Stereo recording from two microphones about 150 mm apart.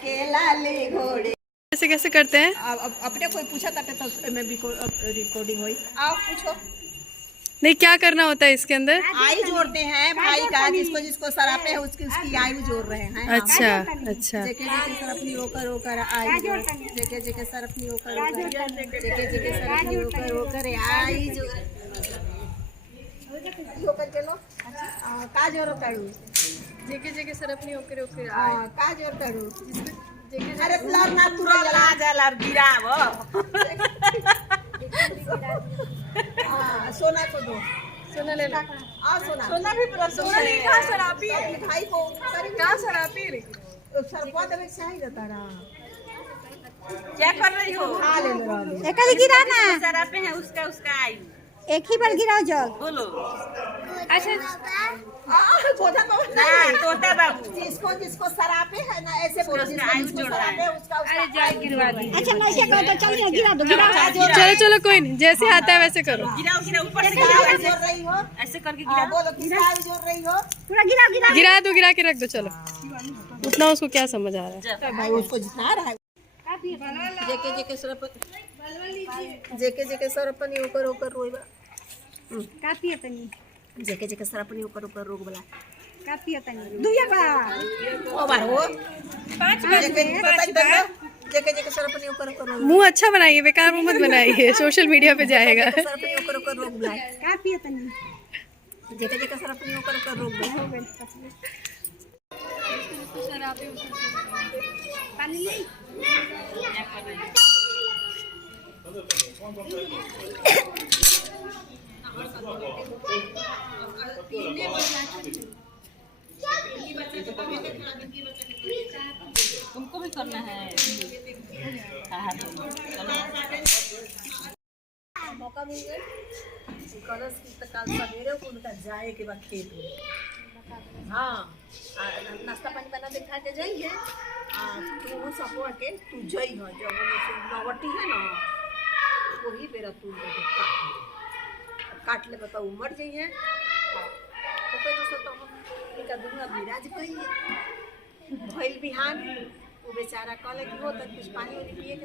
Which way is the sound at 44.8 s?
55° left (ahead or behind).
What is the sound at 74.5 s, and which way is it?
A woman's voice, 20° left (ahead or behind).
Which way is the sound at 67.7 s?
35° left (ahead or behind).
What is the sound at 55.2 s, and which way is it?
Speech, 60° left (ahead or behind).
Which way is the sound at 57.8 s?
40° left (ahead or behind).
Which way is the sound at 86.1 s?
65° left (ahead or behind).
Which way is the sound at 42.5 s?
5° left (ahead or behind).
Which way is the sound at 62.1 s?
45° right (ahead or behind).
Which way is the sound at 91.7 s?
10° right (ahead or behind).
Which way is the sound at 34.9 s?
Centre (ahead or behind).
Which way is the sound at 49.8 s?
10° left (ahead or behind).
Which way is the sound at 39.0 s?
45° left (ahead or behind).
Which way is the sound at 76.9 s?
90° left.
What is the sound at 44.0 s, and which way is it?
A woman's voice, 45° left (ahead or behind).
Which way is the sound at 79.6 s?
5° right (ahead or behind).